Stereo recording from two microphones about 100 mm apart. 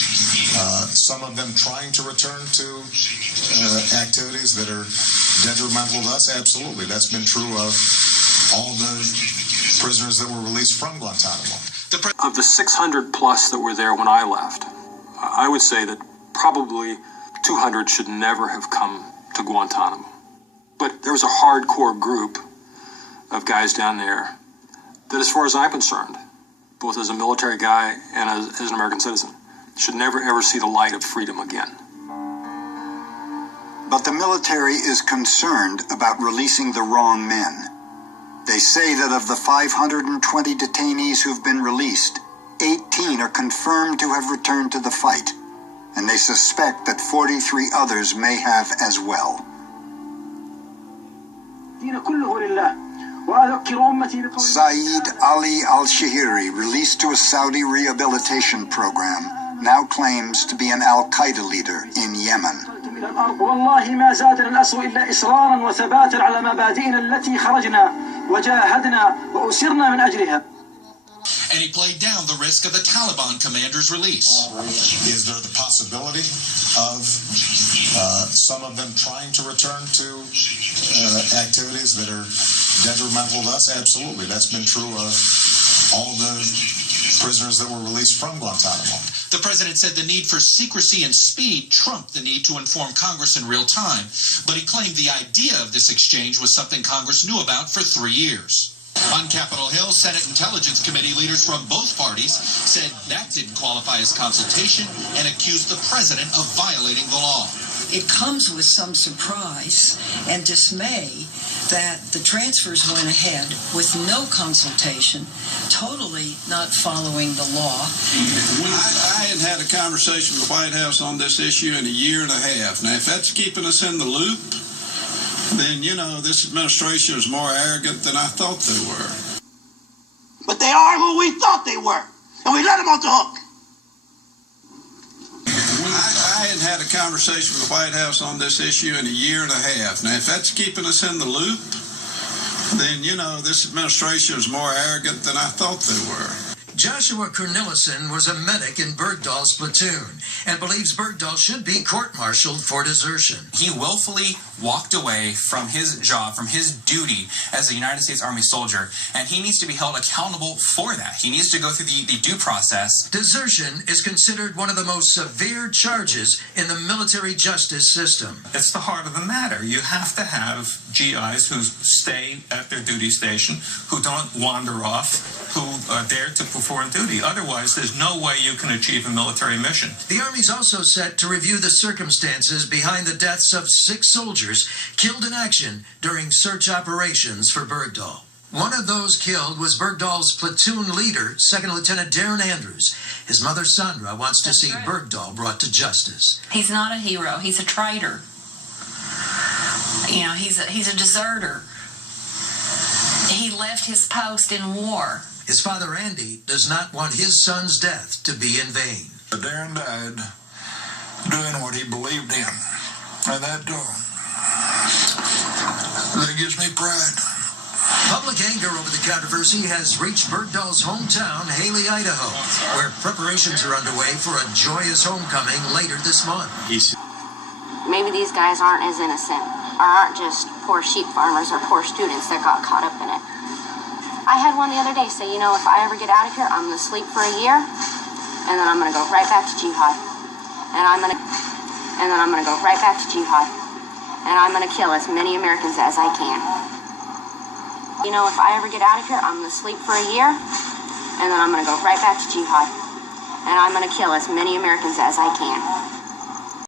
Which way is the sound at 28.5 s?
Centre (ahead or behind).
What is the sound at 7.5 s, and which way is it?
Speech, 20° right (ahead or behind).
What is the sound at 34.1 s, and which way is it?
Speech, centre (ahead or behind).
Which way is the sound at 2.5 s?
20° right (ahead or behind).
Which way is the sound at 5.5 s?
20° right (ahead or behind).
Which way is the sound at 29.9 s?
5° left (ahead or behind).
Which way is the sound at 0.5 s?
20° right (ahead or behind).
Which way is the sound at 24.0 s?
5° left (ahead or behind).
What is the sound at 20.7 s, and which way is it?
Speech, 10° left (ahead or behind).